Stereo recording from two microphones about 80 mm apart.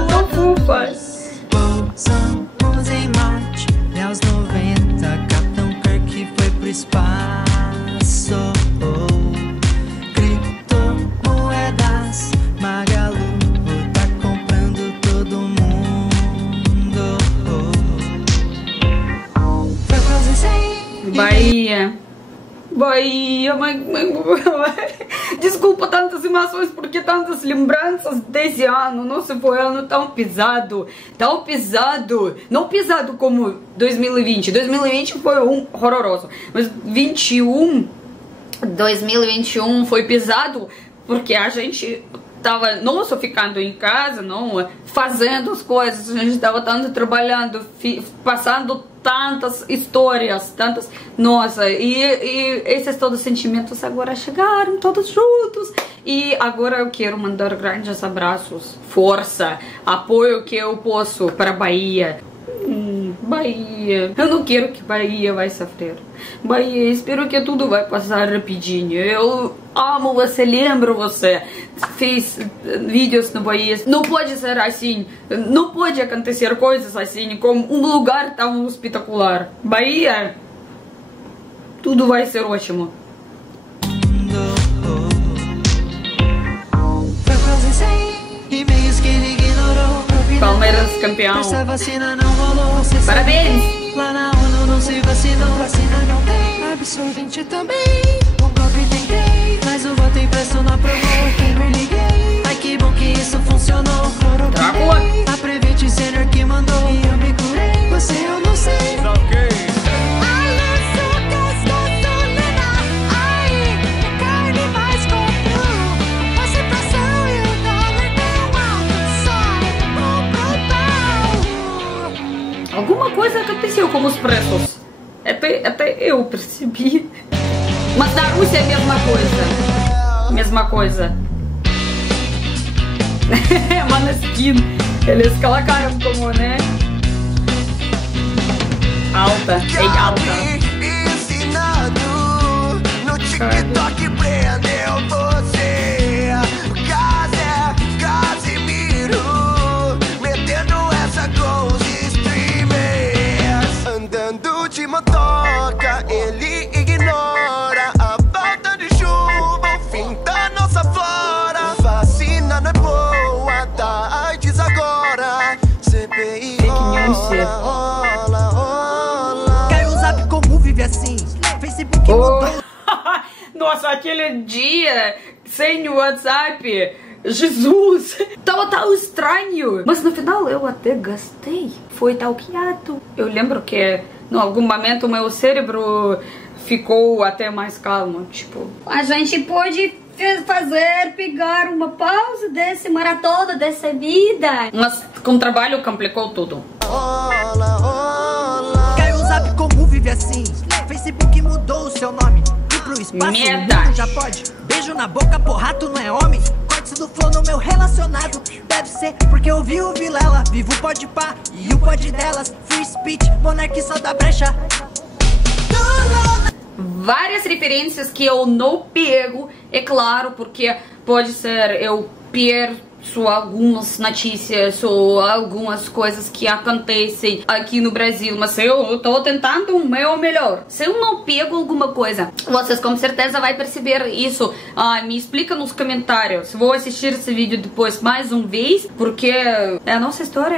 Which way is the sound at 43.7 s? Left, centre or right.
Centre.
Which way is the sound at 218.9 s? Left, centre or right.
Centre.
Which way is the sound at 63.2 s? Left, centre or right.
Centre.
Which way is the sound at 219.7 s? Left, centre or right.
Centre.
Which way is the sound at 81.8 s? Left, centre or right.
Centre.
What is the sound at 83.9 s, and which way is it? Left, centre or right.
Music, centre.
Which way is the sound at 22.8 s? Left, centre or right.
Centre.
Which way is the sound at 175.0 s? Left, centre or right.
Centre.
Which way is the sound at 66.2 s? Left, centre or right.
Centre.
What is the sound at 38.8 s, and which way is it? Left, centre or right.
A woman's voice, centre.